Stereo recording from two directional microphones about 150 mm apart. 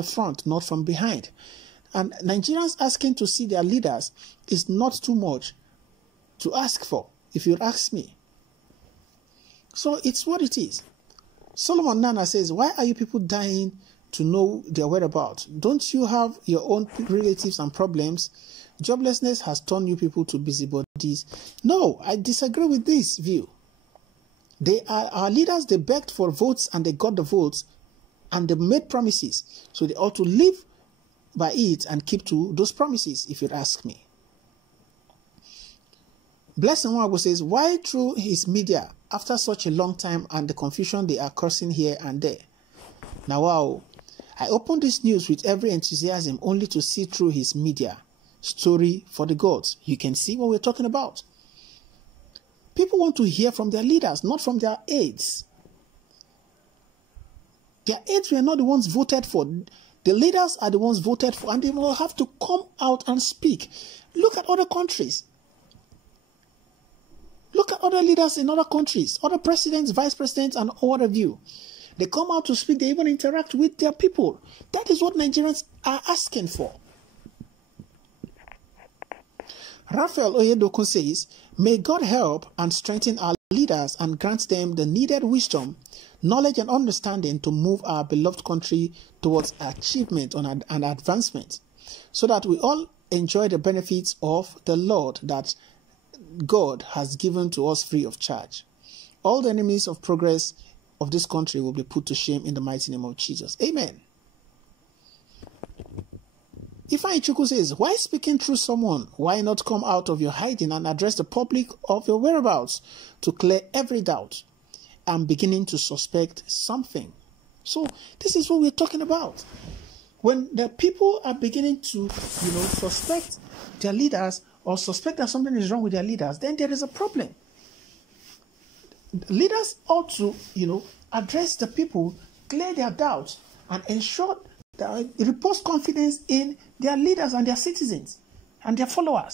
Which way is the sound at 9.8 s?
25° right (ahead or behind).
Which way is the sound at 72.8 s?
50° right (ahead or behind).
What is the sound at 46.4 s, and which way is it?
Speech, 30° right (ahead or behind).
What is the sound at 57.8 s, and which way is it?
Speech, 30° right (ahead or behind).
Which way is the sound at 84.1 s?
40° right (ahead or behind).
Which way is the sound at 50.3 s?
25° right (ahead or behind).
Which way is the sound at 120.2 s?
35° right (ahead or behind).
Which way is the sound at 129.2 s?
10° right (ahead or behind).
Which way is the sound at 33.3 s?
40° right (ahead or behind).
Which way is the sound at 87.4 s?
20° right (ahead or behind).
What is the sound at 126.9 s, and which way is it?
Speech, 15° left (ahead or behind).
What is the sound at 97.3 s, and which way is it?
Speech, 25° right (ahead or behind).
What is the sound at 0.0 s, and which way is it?
Speech, 25° right (ahead or behind).